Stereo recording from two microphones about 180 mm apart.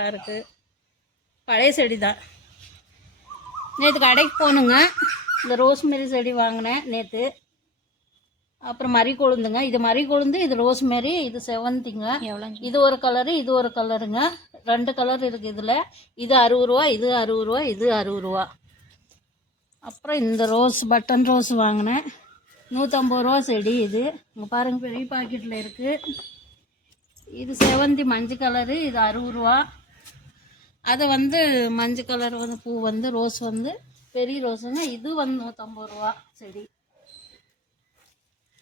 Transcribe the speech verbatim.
இருக்குது. பழைய செடி தான். நேற்று கடைக்கு போகணுங்க, இந்த ரோஸ்மெரி செடி வாங்கினேன் நேற்று. அப்புறம் மரி கொழுந்துங்க, இது மரி கொழுந்து, இது ரோஸ்மெரி, இது செவந்திங்க. எவ்வளோ? இது ஒரு கலரு, இது ஒரு கலருங்க. ரெண்டு கலர் இருக்குது இதில். இது அறுபது ரூபா, இது அறுபது ரூபா, இது அறுபது ரூபா. அப்புறம் இந்த ரோஸ் பட்டன் ரோஸ் வாங்கினேன், நூற்றம்பது ரூபா செடி. இது இங்கே பாருங்கள், பெரிய பாக்கெட்டில் இருக்குது. இது செவந்தி மஞ்சள் கலரு, இது அறுபது ரூபா. அதை வந்து மஞ்சள் கலர் வந்து பூ வந்து ரோஸ் வந்து பெரிய ரோஸுங்க, இது வந்து நூற்றம்பது ரூபா செடி.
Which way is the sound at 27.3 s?
50° left (ahead or behind).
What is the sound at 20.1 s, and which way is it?
A woman's voice, 20° left (ahead or behind).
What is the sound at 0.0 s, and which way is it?
A woman's voice, 75° left (ahead or behind).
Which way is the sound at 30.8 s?
55° left (ahead or behind).